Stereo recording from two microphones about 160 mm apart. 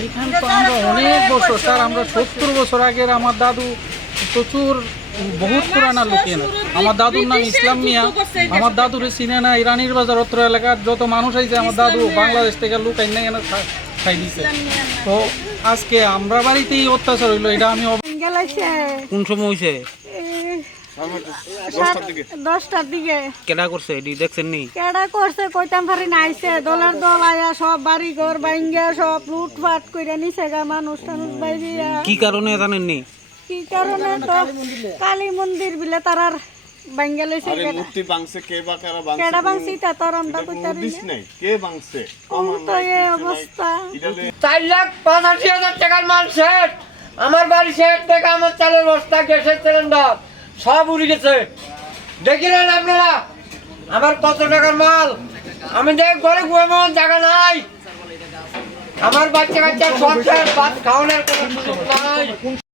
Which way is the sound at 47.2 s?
15° right (ahead or behind).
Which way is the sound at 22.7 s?
35° right (ahead or behind).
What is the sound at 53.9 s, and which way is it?
Speech, 35° right (ahead or behind).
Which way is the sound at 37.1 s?
35° right (ahead or behind).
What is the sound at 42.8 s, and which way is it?
Speech, 40° right (ahead or behind).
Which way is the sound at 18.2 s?
40° right (ahead or behind).